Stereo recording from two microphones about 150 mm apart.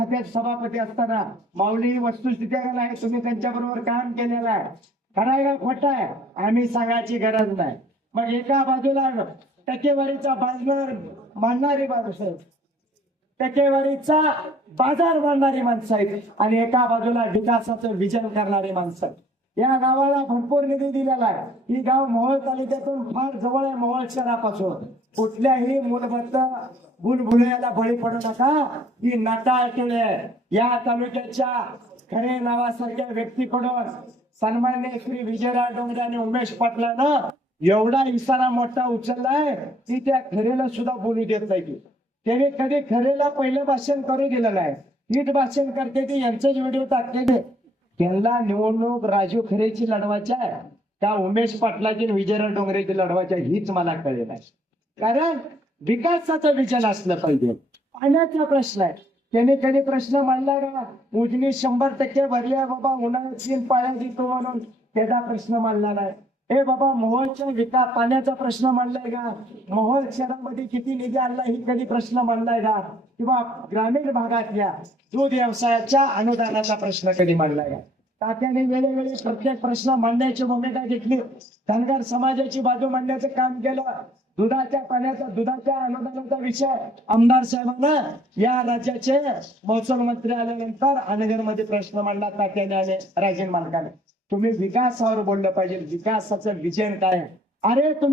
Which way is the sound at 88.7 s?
40° right (ahead or behind).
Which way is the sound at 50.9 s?
40° right (ahead or behind).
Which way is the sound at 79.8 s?
45° right (ahead or behind).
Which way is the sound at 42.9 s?
40° right (ahead or behind).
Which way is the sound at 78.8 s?
55° right (ahead or behind).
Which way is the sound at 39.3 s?
40° right (ahead or behind).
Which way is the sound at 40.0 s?
40° right (ahead or behind).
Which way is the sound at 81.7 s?
45° right (ahead or behind).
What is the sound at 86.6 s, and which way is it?
Speech, 50° right (ahead or behind).